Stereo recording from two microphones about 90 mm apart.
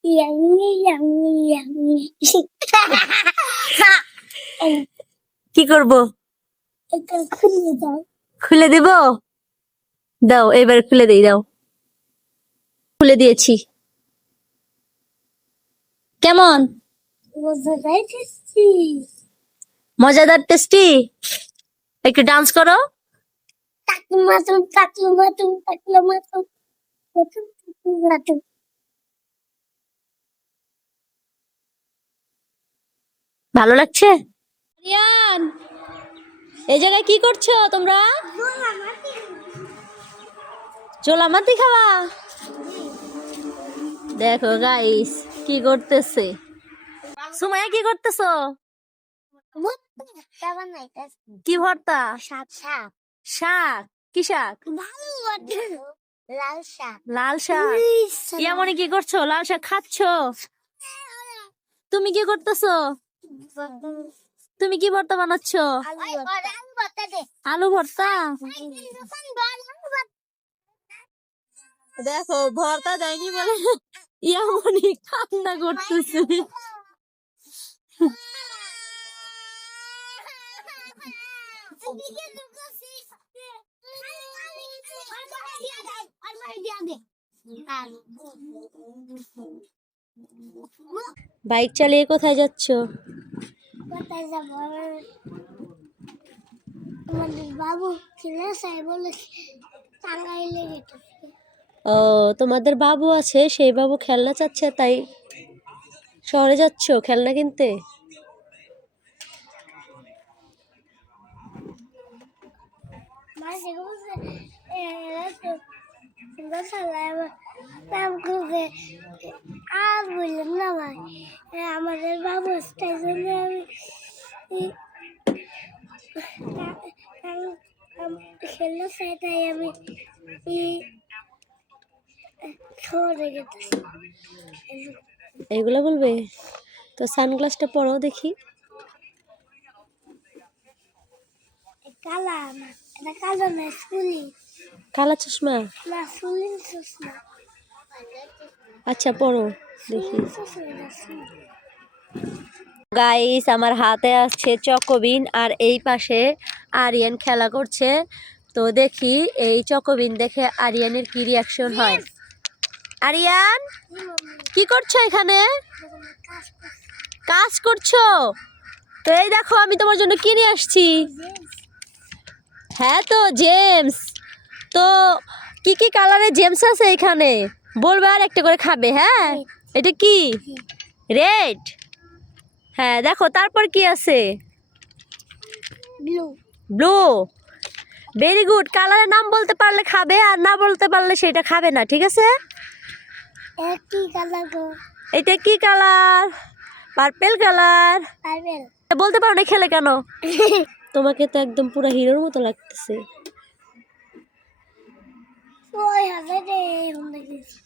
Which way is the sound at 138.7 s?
25° right (ahead or behind).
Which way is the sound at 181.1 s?
5° right (ahead or behind).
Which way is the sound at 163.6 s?
Centre (ahead or behind).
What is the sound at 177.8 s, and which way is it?
A woman's voice, 50° right (ahead or behind).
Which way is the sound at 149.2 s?
90° right.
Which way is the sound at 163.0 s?
30° right (ahead or behind).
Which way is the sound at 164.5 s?
45° right (ahead or behind).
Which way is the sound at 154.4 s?
25° left (ahead or behind).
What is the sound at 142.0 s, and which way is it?
A child's voice, 25° right (ahead or behind).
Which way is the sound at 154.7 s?
5° left (ahead or behind).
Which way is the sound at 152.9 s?
10° right (ahead or behind).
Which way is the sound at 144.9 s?
50° right (ahead or behind).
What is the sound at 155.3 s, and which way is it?
A woman's voice, centre (ahead or behind).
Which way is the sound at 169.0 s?
25° right (ahead or behind).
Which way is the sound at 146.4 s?
40° right (ahead or behind).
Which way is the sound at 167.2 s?
45° right (ahead or behind).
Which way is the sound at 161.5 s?
35° right (ahead or behind).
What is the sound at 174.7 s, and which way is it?
Speech, 60° right (ahead or behind).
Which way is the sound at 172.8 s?
45° right (ahead or behind).